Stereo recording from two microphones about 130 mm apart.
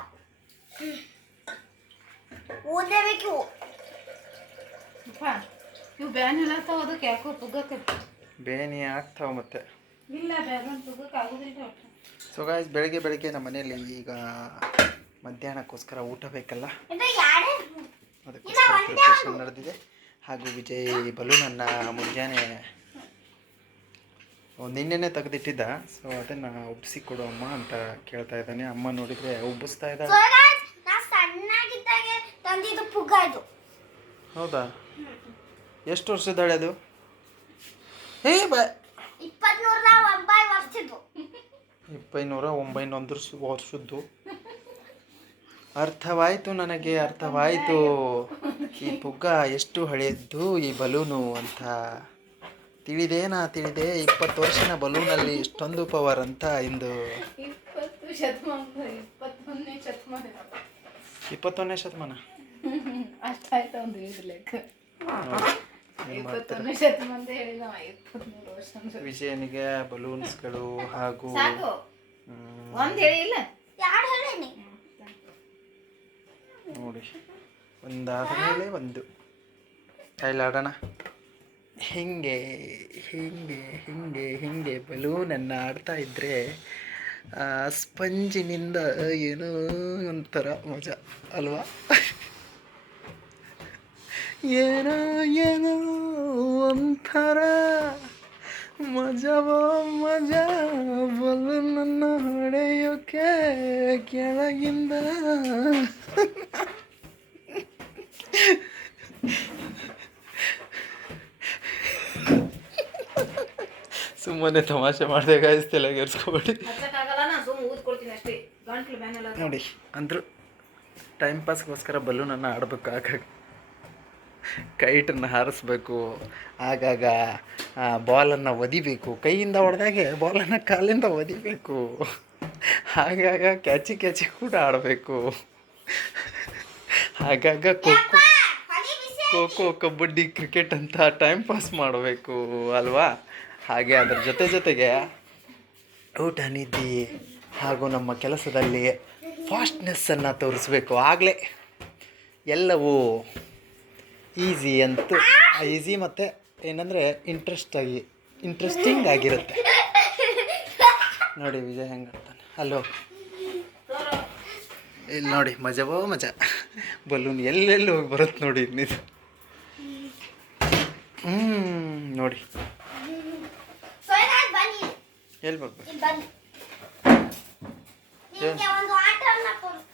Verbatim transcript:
उधर में क्यों ऊपर यू बैन है तो वो तो क्या को पुगा के बैन ही आग था मत ಇಲ್ಲ ಬ್ಯಾಗನ್ ತಗೋಕ ಆಗುದಿಲ್ಲ ಒಟ್ಟು ಸೊ ಗೈಸ್ ಬೆಳಗ್ಗೆ ಬೆಳಗ್ಗೆ ನಮ್ಮ ಮನೆಯಲ್ಲಿ ಈಗ ಮಧ್ಯಾಹ್ನಕ್ಕೋಸ್ಕರ ಊಟ ಬೇಕಲ್ಲ ಅದಕ್ಕೋಸ್ಕರ ಪ್ರಿಪರೇಷನ್ ನಡೆದಿದೆ ಹಾಗೂ ವಿಜಯ್ ಬಲೂನನ್ನು ಮುಂಜಾನೆ ನಿನ್ನೆನೇ ತೆಗೆದಿಟ್ಟಿದ್ದ ಸೊ ಅದನ್ನು ಉಬ್ಬಿಸಿ ಕೊಡು ಅಮ್ಮ ಅಂತ ಕೇಳ್ತಾ ಇದ್ದಾನೆ ಅಮ್ಮ ನೋಡಿದರೆ ಉಬ್ಬಿಸ್ತಾ ಇದ್ದಾಳೆ ಹೌದಾ ಎಷ್ಟು ವರ್ಷದಾಳೆ ಅದು ಹೇ ಬಾ ಇಪ್ಪೈನೂರ ಒಂಬೈನೊಂದು ವರ್ಷದ್ದು ಅರ್ಥವಾಯಿತು ನನಗೆ ಅರ್ಥವಾಯಿತು ಈ ಪುಗ್ಗ ಎಷ್ಟು ಹಳೆಯದ್ದು ಈ ಬಲೂನು ಅಂತ ತಿಳಿದೇನಾ ತಿಳಿದೆ ಇಪ್ಪತ್ತು ವರ್ಷನ ಬಲೂನಲ್ಲಿ ಇಷ್ಟೊಂದು ಪವರ್ ಅಂತ ಇಂದು ಇಪ್ಪತ್ತೊಂದನೇ ಶತಮಾನ ವಿಜಯನಿಗೆ ಬಲೂನ್ಸ್ಗಳು ಹಾಗೂ ನೋಡಿ ಒಂದಾದ ಮೇಲೆ ಒಂದು ಕೈಲಾಡೋಣ ಹಿಂಗೆ ಹಿಂಗೆ ಹಿಂಗೆ ಹಿಂಗೆ ಬಲೂನನ್ನು ಆಡ್ತಾ ಇದ್ದರೆ ಸ್ಪಂಜಿನಿಂದ ಏನೋ ಒಂಥರ ಮಜಾ ಅಲ್ವಾ ಏನೋ ಏನೋ ಒಂಥರ ಮಜವೋ ಮಜಾ ಬಲೂನನ್ನು ಹೊಡೆಯೋಕೆ ಕೆಳಗಿಂದ ಸುಮ್ಮನೆ ತಮಾಷೆ ಮಾಡಿದೆ ಗಾಯ್ಸ್ ತಲೆಗೆರ್ಸ್ಕೊಬೇಡಿ ನೋಡಿ ಅಂದರು ಟೈಮ್ ಪಾಸ್ಗೋಸ್ಕರ ಬಲೂನನ್ನು ಆಡ್ಬೇಕಾಗ ಕೈಟನ್ನು ಹಾರಿಸ್ಬೇಕು ಆಗಾಗ ಬಾಲನ್ನು ಒದಿಬೇಕು ಕೈಯಿಂದ ಹೊಡೆದಾಗೆ ಬಾಲನ್ನು ಕಾಲಿಂದ ಒದಿಬೇಕು ಆಗಾಗ ಕ್ಯಾಚಿ ಕ್ಯಾಚಿ ಕೂಡ ಆಡಬೇಕು ಆಗಾಗ ಖೋ ಖೋ ಖೋ ಖೋ ಕಬಡ್ಡಿ ಕ್ರಿಕೆಟ್ ಅಂತ ಟೈಮ್ ಪಾಸ್ ಮಾಡಬೇಕು ಅಲ್ವಾ ಹಾಗೆ ಅದರ ಜೊತೆ ಜೊತೆಗೆ ಊಟ ನಿದ್ದೆ ಹಾಗೂ ನಮ್ಮ ಕೆಲಸದಲ್ಲಿ ಫಾಸ್ಟ್ನೆಸ್ಸನ್ನು ತೋರಿಸ್ಬೇಕು ಆಗಲೇ ಎಲ್ಲವೂ ಈಸಿ ಅಂತೂ ಈಸಿ ಮತ್ತು ಏನಂದರೆ ಇಂಟ್ರೆಸ್ಟಾಗಿ ಇಂಟ್ರೆಸ್ಟಿಂಗ್ ಆಗಿರುತ್ತೆ ನೋಡಿ ವಿಜಯ್ ಹೆಂಗೆ ಆಡ್ತಾನೆ ಹಲೋ ಇಲ್ಲಿ ನೋಡಿ ಮಜವೋ ಮಜಾ ಬಲೂನ್ ಎಲ್ಲೆಲ್ಲಿ ಹೋಗಿ ಬರುತ್ತೆ ನೋಡಿ ಇನ್ನಿದು ಹ್ಞೂ ನೋಡಿ ಎಲ್ಲಿ ಬರ್ಬೇಕು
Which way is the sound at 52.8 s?
30° left (ahead or behind).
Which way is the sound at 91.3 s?
45° left (ahead or behind).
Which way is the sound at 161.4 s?
45° left (ahead or behind).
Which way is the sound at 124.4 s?
25° left (ahead or behind).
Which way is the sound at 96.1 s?
10° left (ahead or behind).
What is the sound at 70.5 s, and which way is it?
Speech, 15° right (ahead or behind).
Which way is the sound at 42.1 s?
5° left (ahead or behind).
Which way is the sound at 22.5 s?
15° left (ahead or behind).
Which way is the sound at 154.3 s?
60° left (ahead or behind).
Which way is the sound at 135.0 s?
20° left (ahead or behind).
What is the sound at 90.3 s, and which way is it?
Humming, 25° left (ahead or behind).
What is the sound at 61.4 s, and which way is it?
Speech, 10° left (ahead or behind).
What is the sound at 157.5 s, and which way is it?
Speech, 75° left (ahead or behind).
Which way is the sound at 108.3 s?
45° left (ahead or behind).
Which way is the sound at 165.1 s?
30° left (ahead or behind).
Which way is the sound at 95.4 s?
65° left (ahead or behind).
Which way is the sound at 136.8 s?
40° left (ahead or behind).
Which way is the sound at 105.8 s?
30° left (ahead or behind).